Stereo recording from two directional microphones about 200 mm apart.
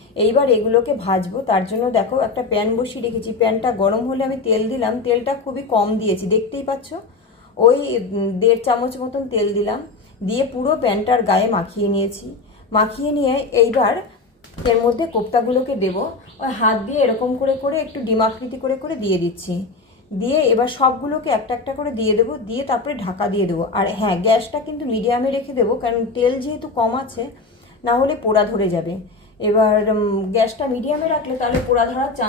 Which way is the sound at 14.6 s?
25° left (ahead or behind).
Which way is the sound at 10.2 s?
25° left (ahead or behind).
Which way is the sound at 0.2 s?
30° left (ahead or behind).